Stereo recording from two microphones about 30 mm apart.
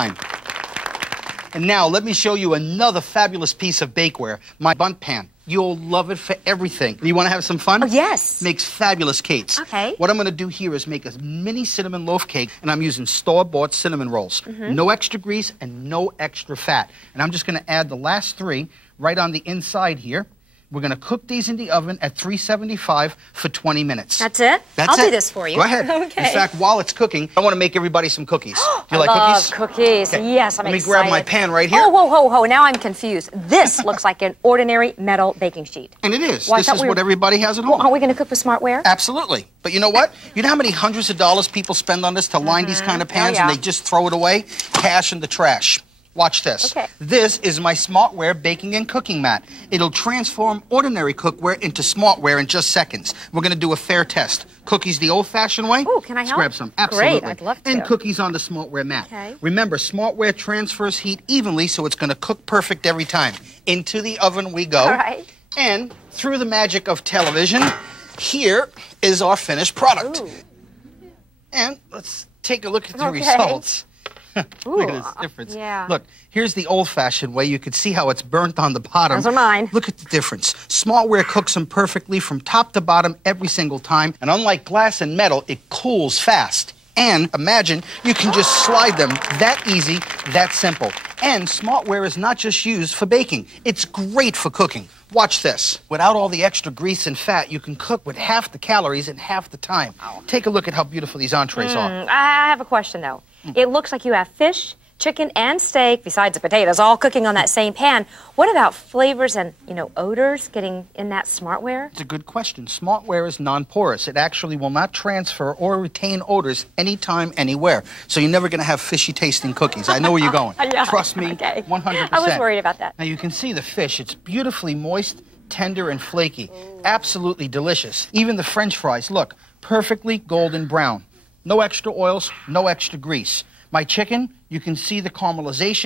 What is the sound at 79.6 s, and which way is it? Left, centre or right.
Speech, right.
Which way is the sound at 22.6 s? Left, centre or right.
Right.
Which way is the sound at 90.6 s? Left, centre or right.
Right.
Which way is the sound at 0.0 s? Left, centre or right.
Right.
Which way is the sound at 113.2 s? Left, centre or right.
Right.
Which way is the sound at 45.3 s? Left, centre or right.
Right.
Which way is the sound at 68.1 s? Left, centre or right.
Right.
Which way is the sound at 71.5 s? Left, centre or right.
Right.